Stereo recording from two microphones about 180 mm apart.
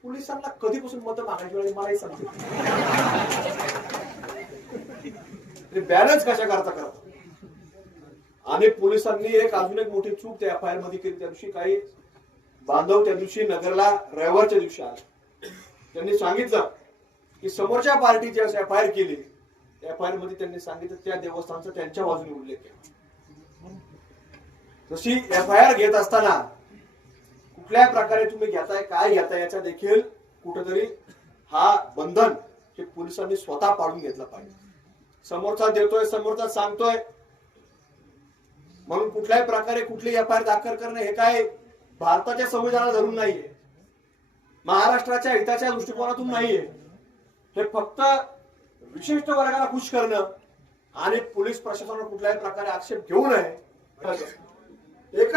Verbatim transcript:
पोलिसांना कधीपासून मतं मागायची वेळ मलाही समजत बॅलन्स कशा करता करता. आणि पोलिसांनी एक अजून एक मोठी चूक त्या एफ आय आर मध्ये केली. त्या दिवशी काही बांधव त्या दिवशी नगरला रविवारच्या दिवशी आले. त्यांनी सांगितलं की समोरच्या पार्टीची एफ आय आर केली. एफ आय आर मध्ये त्यांनी सांगितलं त्या देवस्थानचा त्यांच्या बाजूने उल्लेख केला. तशी एफ आय आर घेत असताना कुठल्या प्रकारे तुम्ही घेताय काय घेताय याचा देखील कुठेतरी हा बंधन हे पोलिसांनी स्वतः पाडून घेतला पाहिजे. समोरचा देतोय समोरचा सांगतोय म्हणून कुठल्याही प्रकारे कुठली एफ आय आर दाखल करणे हे काय भारताच्या संविधानाला धरून नाहीये, महाराष्ट्राच्या हिताच्या दृष्टिकोनातून नाहीये. हे फक्त विशिष्ट वर्गाला खुश करणं आणि पोलीस प्रशासनावर कुठल्याही प्रकारे आक्षेप घेऊ नये.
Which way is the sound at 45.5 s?
15° left (ahead or behind).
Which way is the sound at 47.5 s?
5° right (ahead or behind).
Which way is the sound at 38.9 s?
Centre (ahead or behind).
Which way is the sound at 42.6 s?
20° left (ahead or behind).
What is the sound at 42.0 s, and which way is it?
A man's voice, 5° right (ahead or behind).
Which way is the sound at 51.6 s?
5° right (ahead or behind).